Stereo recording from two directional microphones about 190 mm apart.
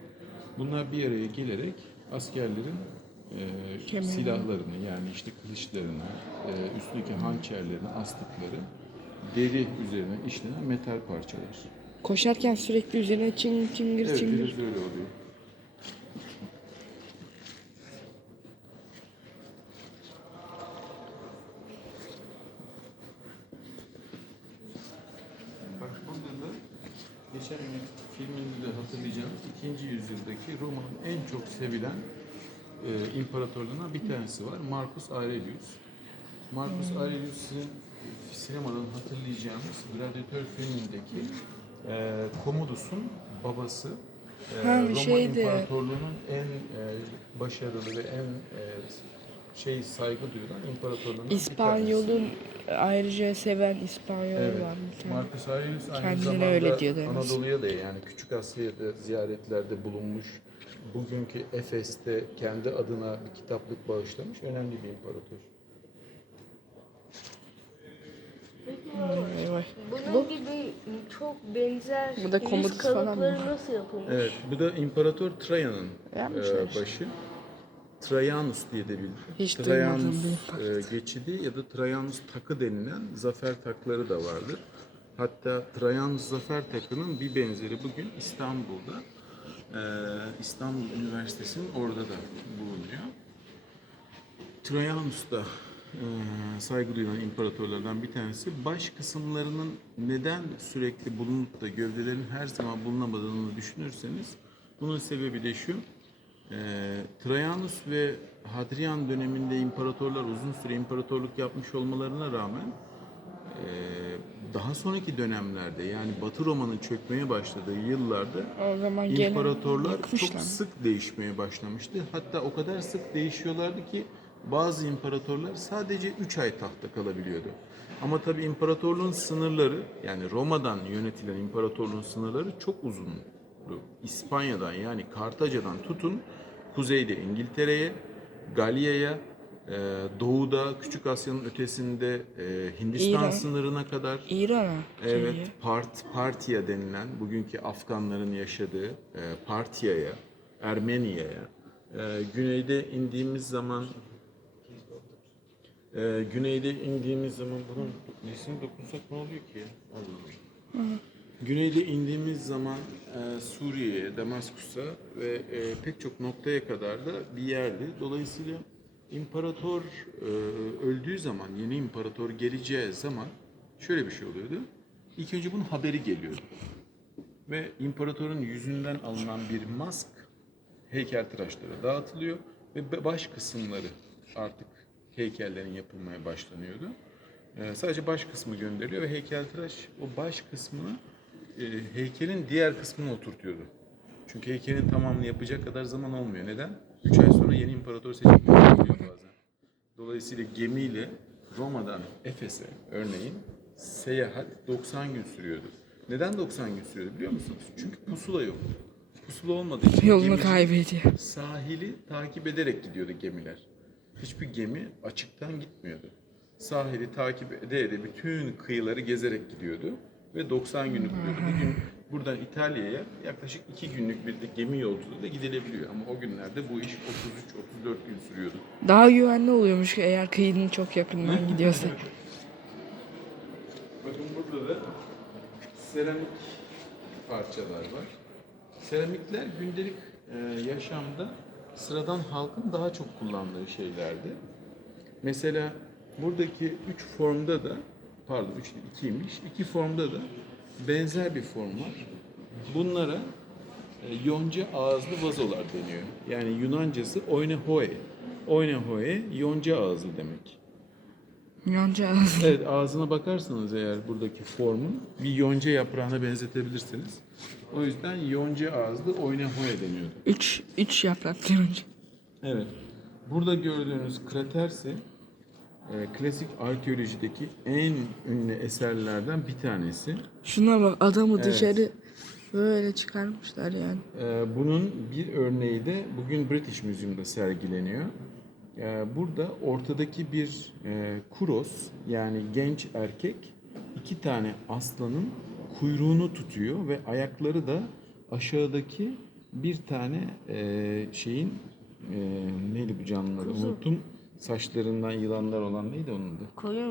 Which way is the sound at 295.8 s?
10° right (ahead or behind).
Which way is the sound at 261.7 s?
50° right (ahead or behind).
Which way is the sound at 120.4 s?
15° right (ahead or behind).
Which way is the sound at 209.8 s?
55° right (ahead or behind).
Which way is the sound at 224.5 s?
5° right (ahead or behind).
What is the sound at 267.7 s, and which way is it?
Speech, 25° left (ahead or behind).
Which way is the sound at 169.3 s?
5° left (ahead or behind).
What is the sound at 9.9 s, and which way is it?
Speech, 30° right (ahead or behind).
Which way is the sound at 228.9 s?
45° right (ahead or behind).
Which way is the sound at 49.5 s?
20° right (ahead or behind).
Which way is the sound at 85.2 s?
15° right (ahead or behind).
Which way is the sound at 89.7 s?
5° right (ahead or behind).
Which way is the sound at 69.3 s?
30° right (ahead or behind).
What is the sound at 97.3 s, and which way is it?
Speech, 15° right (ahead or behind).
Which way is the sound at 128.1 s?
15° right (ahead or behind).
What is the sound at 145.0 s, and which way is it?
A man's voice, 10° right (ahead or behind).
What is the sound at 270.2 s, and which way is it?
Speech, 35° right (ahead or behind).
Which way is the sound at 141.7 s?
10° right (ahead or behind).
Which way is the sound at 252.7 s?
Centre (ahead or behind).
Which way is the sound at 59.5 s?
20° right (ahead or behind).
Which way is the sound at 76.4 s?
20° right (ahead or behind).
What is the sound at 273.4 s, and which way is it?
A man's voice, centre (ahead or behind).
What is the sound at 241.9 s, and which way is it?
A man's voice, 5° right (ahead or behind).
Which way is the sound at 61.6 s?
20° right (ahead or behind).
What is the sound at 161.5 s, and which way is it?
A man's voice, 35° right (ahead or behind).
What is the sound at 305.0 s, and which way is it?
A man's voice, centre (ahead or behind).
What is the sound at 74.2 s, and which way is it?
Female singing, 10° left (ahead or behind).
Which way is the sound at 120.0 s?
40° right (ahead or behind).